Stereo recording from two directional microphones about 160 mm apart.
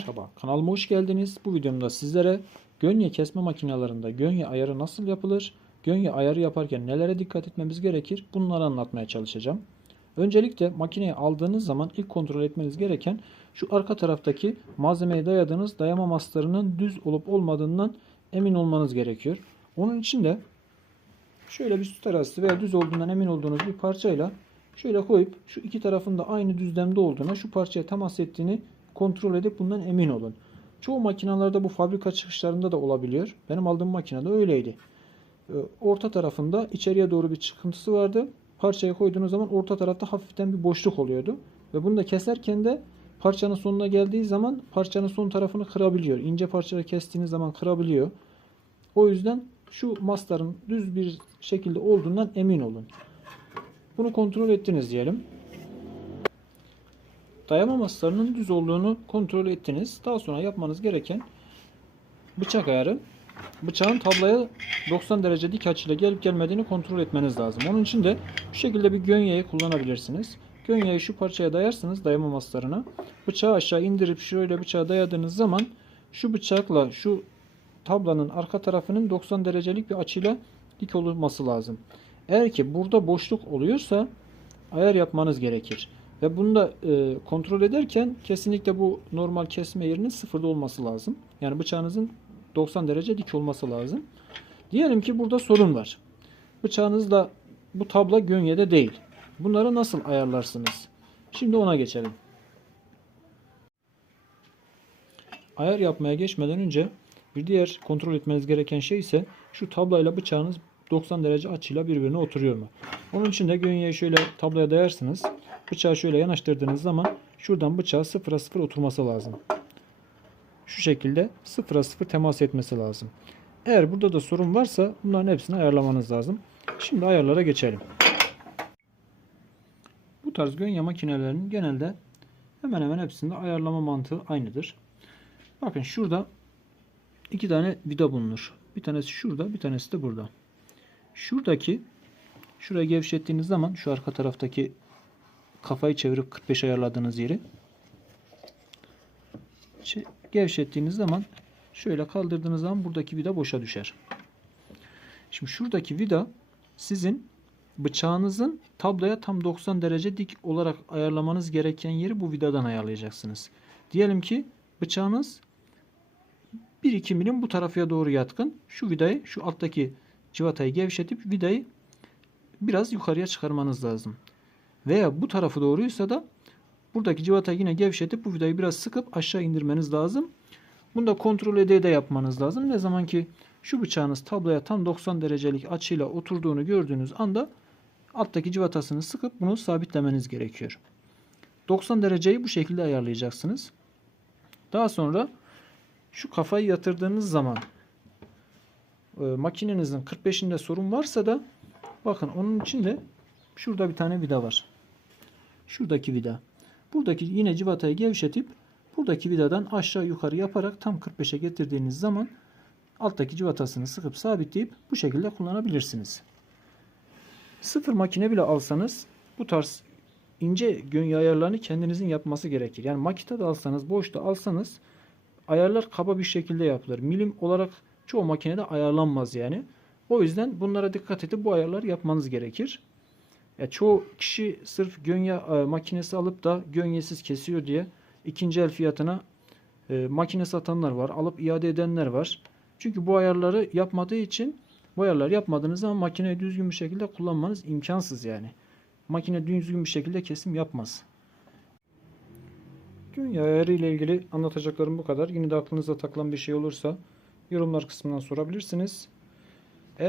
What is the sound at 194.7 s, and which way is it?
Speech, centre (ahead or behind).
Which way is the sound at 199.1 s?
Centre (ahead or behind).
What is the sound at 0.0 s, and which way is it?
A man's voice, 45° right (ahead or behind).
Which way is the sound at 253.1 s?
10° right (ahead or behind).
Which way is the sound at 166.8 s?
Centre (ahead or behind).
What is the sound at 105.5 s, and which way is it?
Speech, 40° right (ahead or behind).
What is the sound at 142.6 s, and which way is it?
Speech, 5° right (ahead or behind).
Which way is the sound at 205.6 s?
30° right (ahead or behind).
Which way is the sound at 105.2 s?
45° right (ahead or behind).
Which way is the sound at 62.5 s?
40° right (ahead or behind).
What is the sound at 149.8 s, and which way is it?
Speech, 5° right (ahead or behind).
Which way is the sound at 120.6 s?
60° right (ahead or behind).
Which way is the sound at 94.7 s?
35° right (ahead or behind).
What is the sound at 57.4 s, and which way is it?
Speech, 35° right (ahead or behind).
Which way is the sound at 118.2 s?
55° right (ahead or behind).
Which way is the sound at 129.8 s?
10° right (ahead or behind).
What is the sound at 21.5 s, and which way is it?
A man's voice, 45° right (ahead or behind).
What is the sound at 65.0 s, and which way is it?
Speech, 35° right (ahead or behind).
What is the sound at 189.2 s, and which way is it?
Speech, centre (ahead or behind).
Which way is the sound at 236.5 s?
5° right (ahead or behind).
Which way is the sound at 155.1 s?
5° right (ahead or behind).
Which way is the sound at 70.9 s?
30° right (ahead or behind).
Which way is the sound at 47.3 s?
35° right (ahead or behind).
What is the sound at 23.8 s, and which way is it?
Speech, 30° right (ahead or behind).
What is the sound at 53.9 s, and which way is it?
Speech, 40° right (ahead or behind).